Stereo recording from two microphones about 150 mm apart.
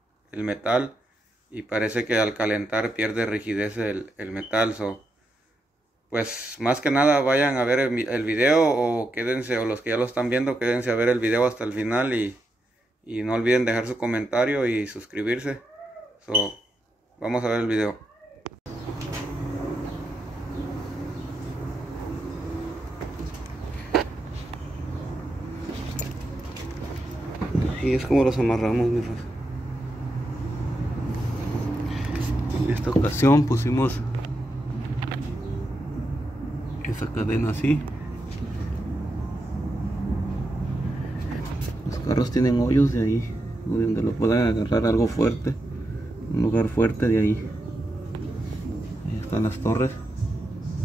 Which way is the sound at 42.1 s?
25° left (ahead or behind).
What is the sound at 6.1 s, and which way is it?
Speech, 5° right (ahead or behind).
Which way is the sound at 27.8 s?
Centre (ahead or behind).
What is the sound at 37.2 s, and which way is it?
Speech, 10° left (ahead or behind).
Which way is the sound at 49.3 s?
15° left (ahead or behind).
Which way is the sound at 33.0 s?
15° left (ahead or behind).